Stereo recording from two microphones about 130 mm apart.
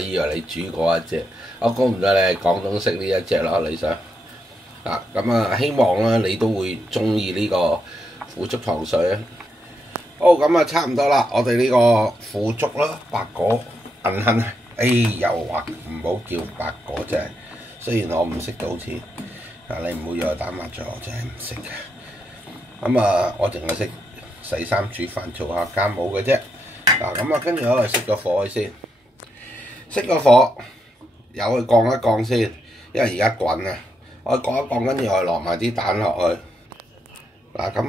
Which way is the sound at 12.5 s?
15° right (ahead or behind).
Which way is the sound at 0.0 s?
5° right (ahead or behind).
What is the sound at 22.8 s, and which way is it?
Speech, 10° right (ahead or behind).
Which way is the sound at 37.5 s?
5° right (ahead or behind).